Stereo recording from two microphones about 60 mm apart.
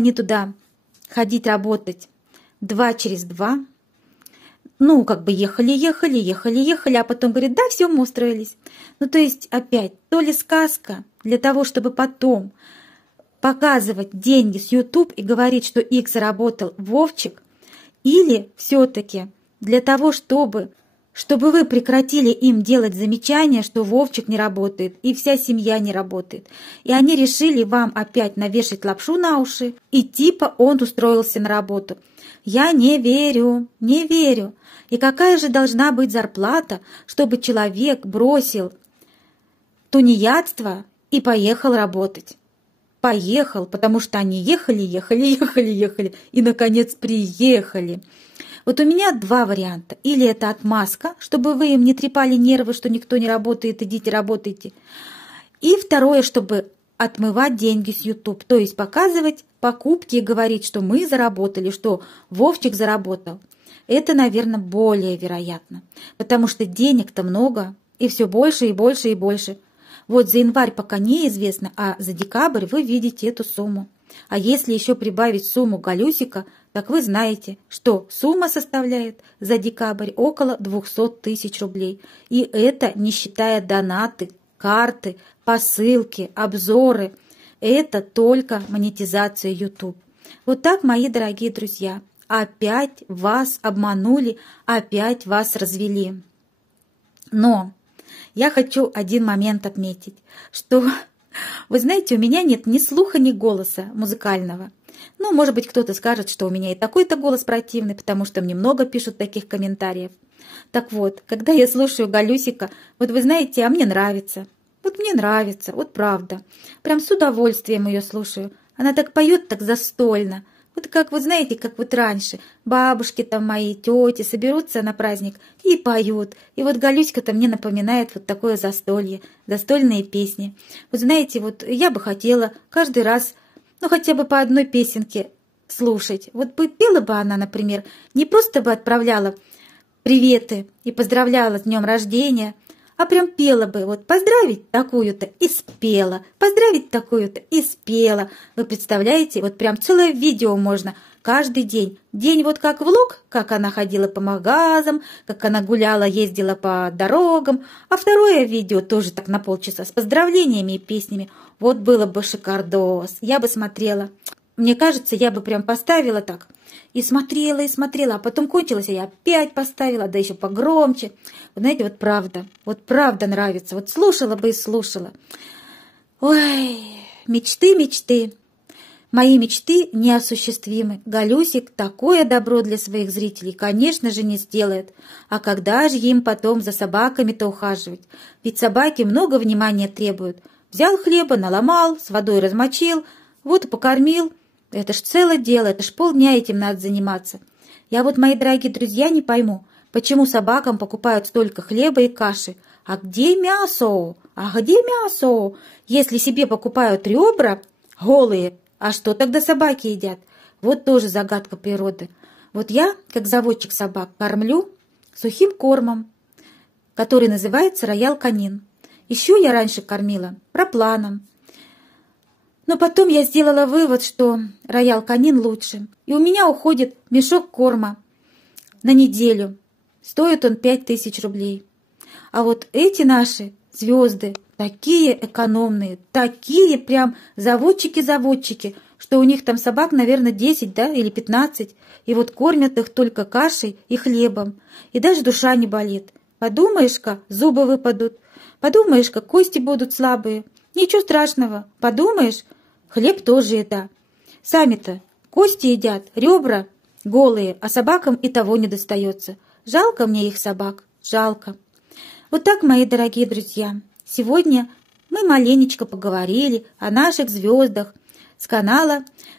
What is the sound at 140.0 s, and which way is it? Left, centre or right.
A woman's voice, right.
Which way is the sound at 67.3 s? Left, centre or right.
Right.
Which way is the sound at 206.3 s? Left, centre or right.
Right.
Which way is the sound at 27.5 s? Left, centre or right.
Right.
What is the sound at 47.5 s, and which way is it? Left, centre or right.
A woman's voice, right.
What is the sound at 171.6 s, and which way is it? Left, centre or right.
Speech, right.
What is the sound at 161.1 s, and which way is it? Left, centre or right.
A woman's voice, right.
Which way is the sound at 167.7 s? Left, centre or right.
Right.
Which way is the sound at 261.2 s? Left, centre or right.
Right.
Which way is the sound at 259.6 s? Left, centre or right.
Right.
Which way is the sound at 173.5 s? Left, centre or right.
Right.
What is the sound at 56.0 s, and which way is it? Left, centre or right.
A woman's voice, right.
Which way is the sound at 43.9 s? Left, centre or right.
Right.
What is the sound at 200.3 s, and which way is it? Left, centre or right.
A woman's voice, right.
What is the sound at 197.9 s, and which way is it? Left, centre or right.
Speech, right.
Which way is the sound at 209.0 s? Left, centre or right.
Right.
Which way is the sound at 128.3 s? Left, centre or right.
Right.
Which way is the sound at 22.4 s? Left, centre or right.
Right.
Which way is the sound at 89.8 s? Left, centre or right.
Right.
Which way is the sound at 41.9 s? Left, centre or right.
Right.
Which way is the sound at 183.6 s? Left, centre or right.
Right.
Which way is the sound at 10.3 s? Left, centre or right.
Right.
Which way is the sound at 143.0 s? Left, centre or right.
Right.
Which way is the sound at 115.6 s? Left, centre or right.
Right.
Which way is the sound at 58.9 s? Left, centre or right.
Right.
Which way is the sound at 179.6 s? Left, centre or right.
Right.